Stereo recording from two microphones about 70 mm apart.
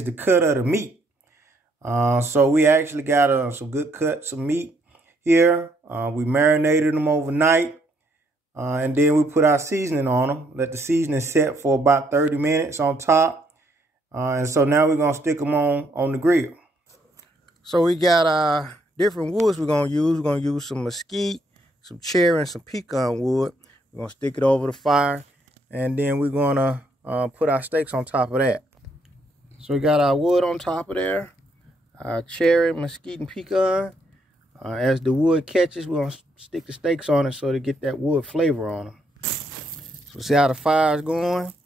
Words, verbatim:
the cut of the meat. Uh, so we actually got uh, some good cuts of meat here. Uh, we marinated them overnight. Uh, and then we put our seasoning on them. Let the seasoning set for about thirty minutes on top. Uh, and so now we're going to stick them on, on the grill. So we got our different woods we're going to use. We're going to use some mesquite, some cherry, and some pecan wood. We're going to stick it over the fire. And then we're going to uh, put our steaks on top of that. So we got our wood on top of there. Our cherry, mesquite, and pecan. Uh, as the wood catches, we're going to stick the steaks on it so to get that wood flavor on them. So see how the fire's going?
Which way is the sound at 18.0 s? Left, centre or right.
Centre.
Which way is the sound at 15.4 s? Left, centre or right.
Right.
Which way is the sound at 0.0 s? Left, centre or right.
Right.